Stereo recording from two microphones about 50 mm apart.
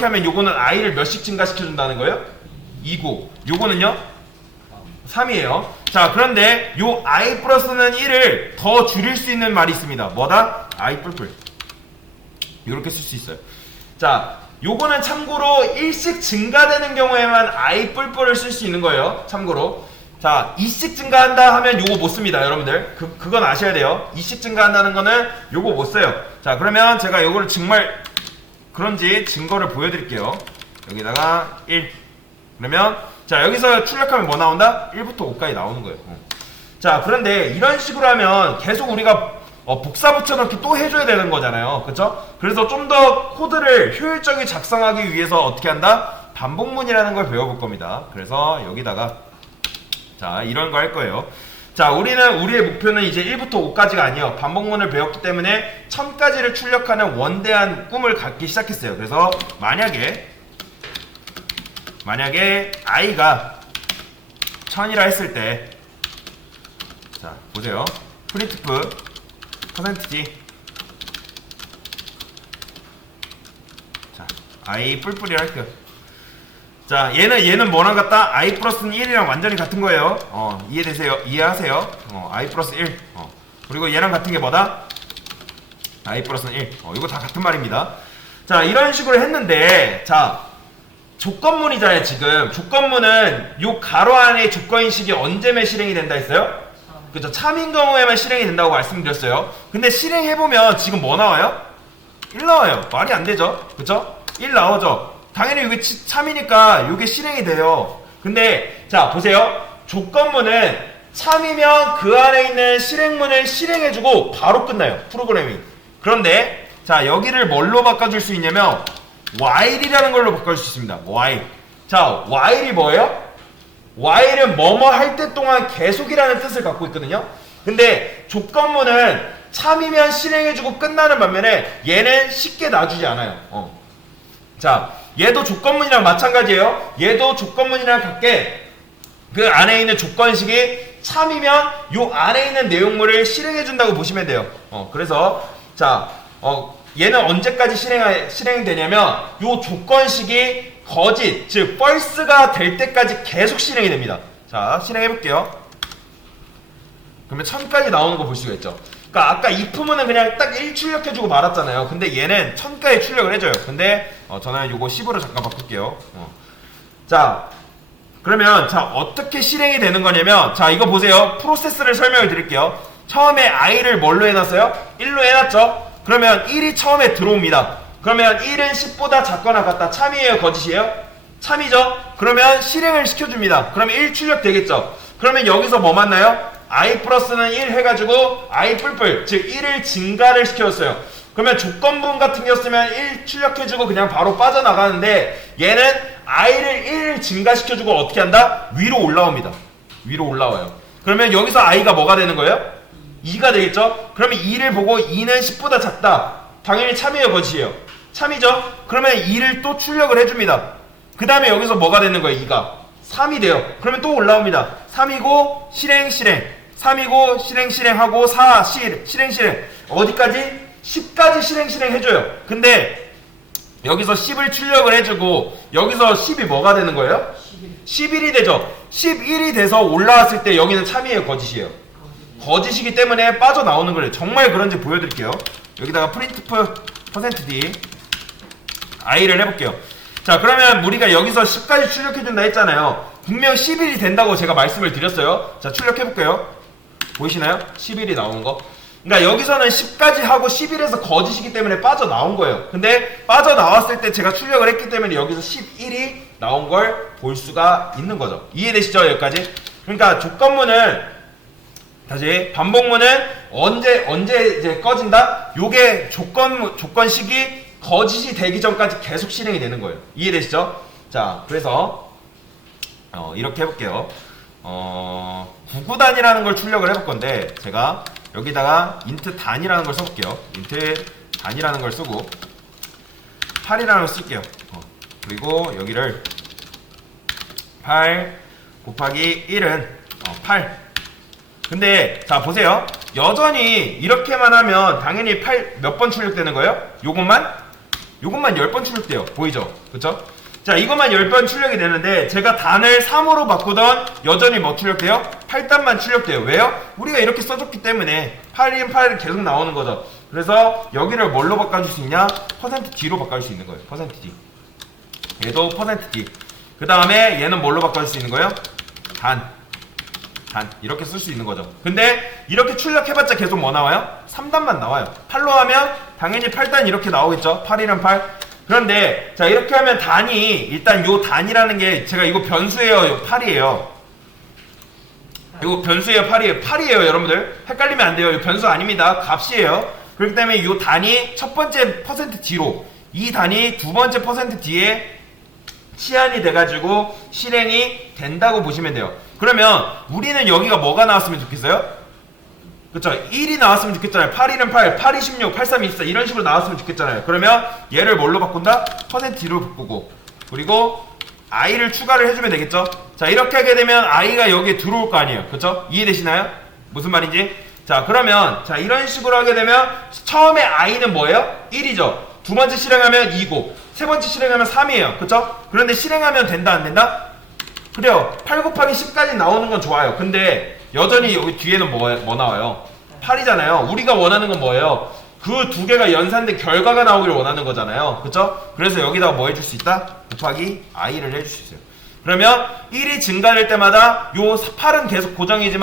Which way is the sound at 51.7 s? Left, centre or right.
Left.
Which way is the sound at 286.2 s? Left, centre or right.
Centre.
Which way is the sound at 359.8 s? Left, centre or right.
Left.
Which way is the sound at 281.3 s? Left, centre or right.
Centre.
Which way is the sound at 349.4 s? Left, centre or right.
Left.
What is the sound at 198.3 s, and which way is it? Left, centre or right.
A man's voice, left.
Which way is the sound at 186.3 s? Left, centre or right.
Left.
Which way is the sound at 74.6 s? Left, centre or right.
Left.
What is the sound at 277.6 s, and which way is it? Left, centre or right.
A man's voice, left.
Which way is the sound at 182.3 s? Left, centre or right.
Left.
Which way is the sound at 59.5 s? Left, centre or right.
Left.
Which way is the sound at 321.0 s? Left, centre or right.
Left.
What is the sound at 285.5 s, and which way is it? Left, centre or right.
Mechanisms, left.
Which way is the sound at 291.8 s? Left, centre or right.
Left.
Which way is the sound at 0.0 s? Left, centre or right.
Left.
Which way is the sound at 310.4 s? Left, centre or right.
Left.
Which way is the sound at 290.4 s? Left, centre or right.
Left.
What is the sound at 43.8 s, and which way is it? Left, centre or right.
A man's voice, left.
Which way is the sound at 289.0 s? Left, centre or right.
Left.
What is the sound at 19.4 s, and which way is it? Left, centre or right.
A man's voice, left.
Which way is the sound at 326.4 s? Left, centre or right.
Left.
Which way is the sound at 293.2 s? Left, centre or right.
Left.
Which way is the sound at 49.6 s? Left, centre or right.
Centre.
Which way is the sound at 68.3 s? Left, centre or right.
Left.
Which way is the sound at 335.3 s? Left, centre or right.
Left.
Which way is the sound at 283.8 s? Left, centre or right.
Left.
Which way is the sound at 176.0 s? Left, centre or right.
Left.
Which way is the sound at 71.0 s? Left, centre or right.
Centre.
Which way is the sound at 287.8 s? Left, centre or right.
Left.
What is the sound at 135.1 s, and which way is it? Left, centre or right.
A man's voice, left.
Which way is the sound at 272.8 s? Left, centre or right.
Left.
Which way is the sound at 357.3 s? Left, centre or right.
Left.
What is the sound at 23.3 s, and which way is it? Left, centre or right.
A man's voice, centre.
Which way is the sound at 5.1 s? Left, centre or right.
Left.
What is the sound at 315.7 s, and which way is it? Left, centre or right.
A man's voice, left.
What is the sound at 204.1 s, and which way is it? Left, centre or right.
A man's voice, left.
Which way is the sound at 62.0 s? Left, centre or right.
Left.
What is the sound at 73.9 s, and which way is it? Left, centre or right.
Typing, centre.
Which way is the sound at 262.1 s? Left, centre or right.
Left.